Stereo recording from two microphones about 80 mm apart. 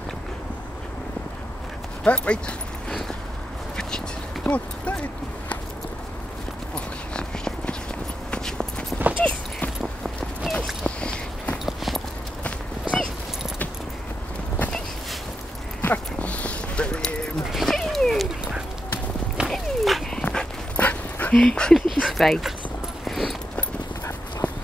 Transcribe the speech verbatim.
Ah, wait. Don't die. Oh, he's so stupid. This. This. This. His face.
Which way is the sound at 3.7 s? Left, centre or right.
Centre.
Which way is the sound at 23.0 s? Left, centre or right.
Centre.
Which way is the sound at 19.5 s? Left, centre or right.
Centre.